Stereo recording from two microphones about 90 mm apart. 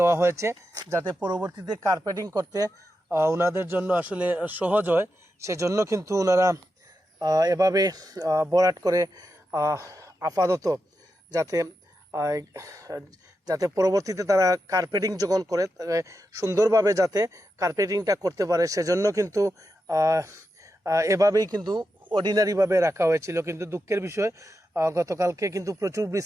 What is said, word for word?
দেওয়া হয়েছে যাতে পরবর্তীতে কার্পেটিং করতে ওনাদের জন্য আসলে সহজ হয়, সেজন্য কিন্তু ওনারা এভাবে ভরাট করে আপাতত যাতে যাতে পরবর্তীতে তারা কার্পেটিং যখন করে সুন্দরভাবে যাতে কার্পেটিংটা করতে পারে, সেজন্য কিন্তু এভাবেই কিন্তু অর্ডিনারিভাবে রাখা হয়েছিল। কিন্তু দুঃখের বিষয় গতকালকে কিন্তু প্রচুর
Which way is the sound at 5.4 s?
35° right (ahead or behind).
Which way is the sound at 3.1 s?
30° right (ahead or behind).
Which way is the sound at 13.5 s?
40° right (ahead or behind).